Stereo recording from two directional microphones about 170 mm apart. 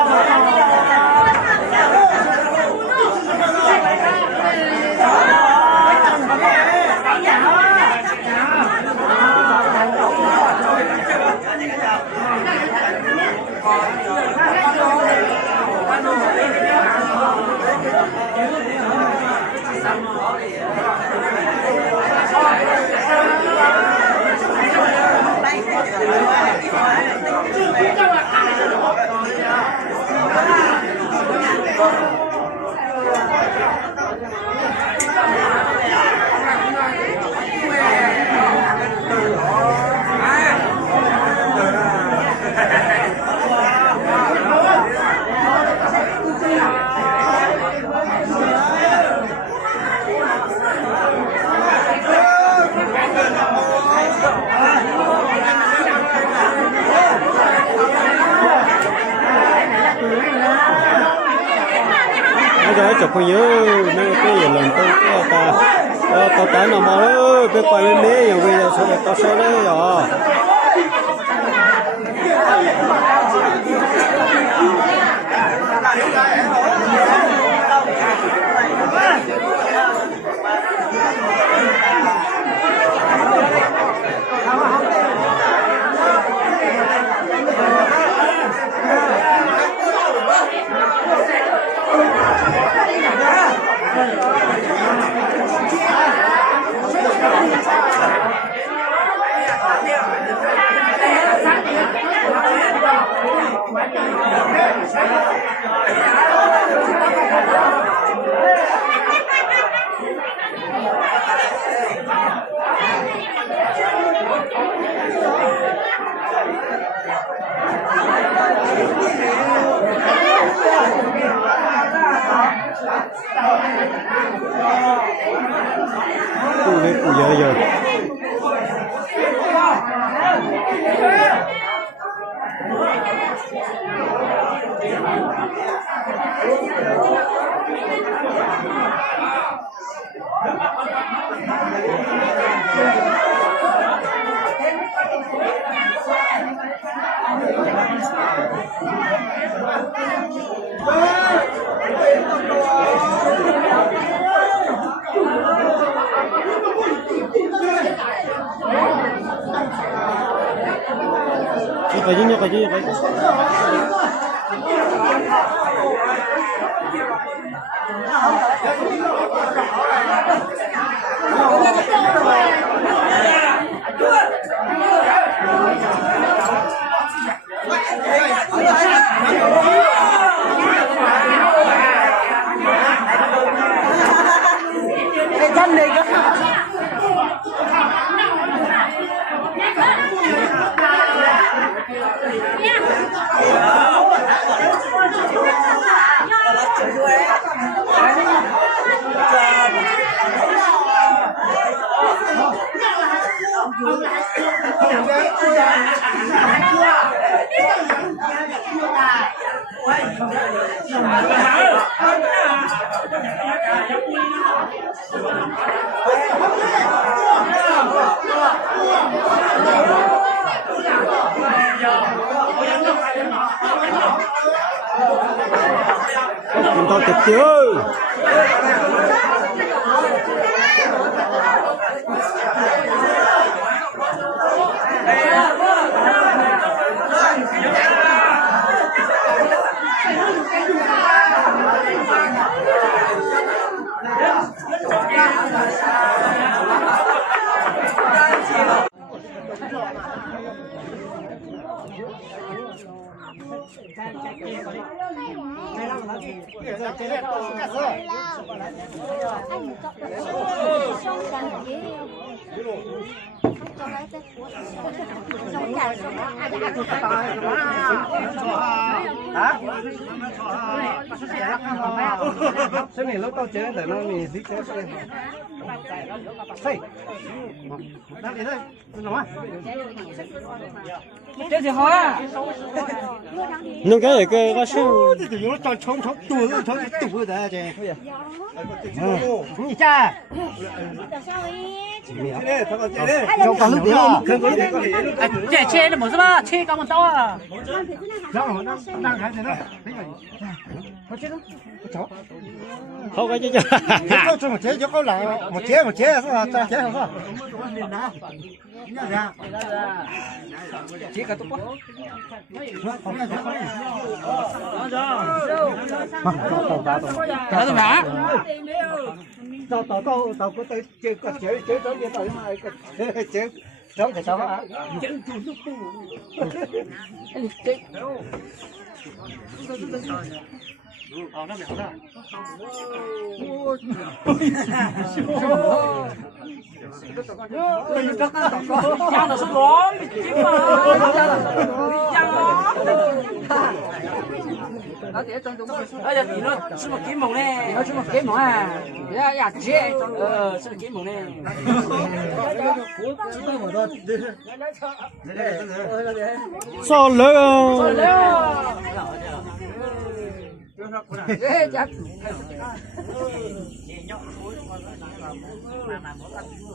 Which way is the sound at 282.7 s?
15° left (ahead or behind).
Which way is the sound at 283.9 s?
Centre (ahead or behind).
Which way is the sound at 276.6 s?
30° left (ahead or behind).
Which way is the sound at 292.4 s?
45° left (ahead or behind).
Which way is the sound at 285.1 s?
40° left (ahead or behind).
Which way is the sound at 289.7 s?
35° left (ahead or behind).